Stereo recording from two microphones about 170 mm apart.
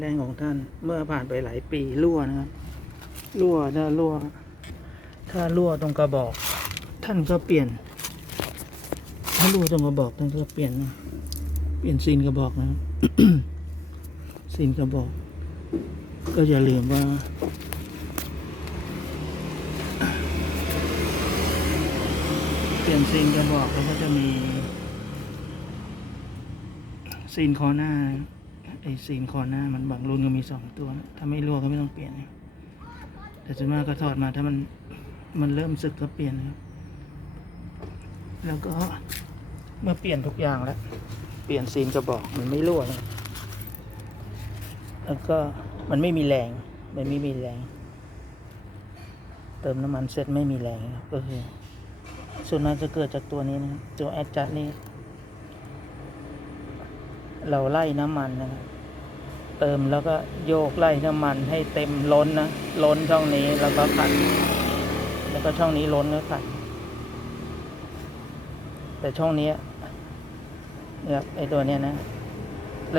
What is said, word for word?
แรงของท่านเมื่อผ่านไปหลายปีรั่วนะครับรั่วถ้ารั่วถ้ารั่วตรงกระบอกท่านก็เปลี่ยนถ้ารั่วตรงกระบอกท่านก็เปลี่ยนนะเปลี่ยนซีนกระบอกนะ ซีนกระบอกก็อย่าลืมว่าเปลี่ยนซีนกระบอกแล้วก็จะมีซีนคอหน้าไอซีนคอหน้ามันบางรุ่นก็มีสองตัวถ้าไม่รั่วก็ไม่ต้องเปลี่ยนแต่ส่วนมากก็ถอดมาถ้ามันมันเริ่มสึกก็เปลี่ยนครับแล้วก็เมื่อเปลี่ยนทุกอย่างแล้วเปลี่ยนซีนกระบอกมันไม่รั่วเลยแล้วก็มันไม่มีแรงมันไม่มีแรงเติมน้ำมันเสร็จไม่มีแรงก็คือส่วนมากจะเกิดจากตัวนี้นะตัวแอดจัดนี่เราไล่น้ำมันนะครับเติมแล้วก็โยกไล่น้ำมันให้เต็มล้นนะล้นช่องนี้แล้วก็ขัดแล้วก็ช่องนี้ล้นก็ขัดแต่ช่องนี้เนี่ยไอตัวเนี้ยนะ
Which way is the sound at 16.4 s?
40° left (ahead or behind).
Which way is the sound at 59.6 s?
5° right (ahead or behind).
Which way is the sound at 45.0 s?
5° right (ahead or behind).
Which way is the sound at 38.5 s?
60° left (ahead or behind).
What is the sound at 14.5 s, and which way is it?
Speech, 35° left (ahead or behind).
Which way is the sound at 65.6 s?
Centre (ahead or behind).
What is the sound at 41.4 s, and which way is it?
Speech, 5° left (ahead or behind).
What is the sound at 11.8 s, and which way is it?
Speech, 35° left (ahead or behind).